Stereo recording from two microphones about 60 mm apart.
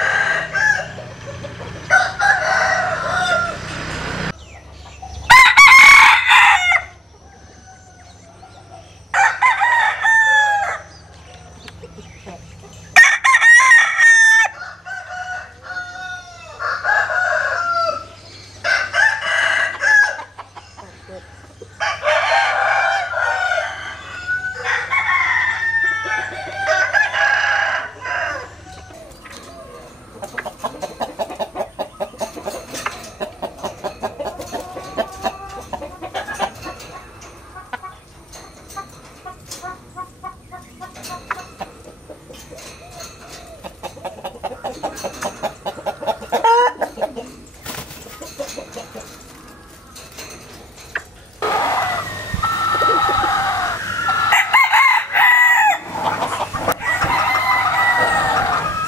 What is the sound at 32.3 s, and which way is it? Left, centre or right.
Chicken, centre.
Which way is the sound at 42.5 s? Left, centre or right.
Centre.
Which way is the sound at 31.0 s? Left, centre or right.
Right.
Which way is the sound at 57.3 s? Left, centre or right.
Left.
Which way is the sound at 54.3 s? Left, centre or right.
Left.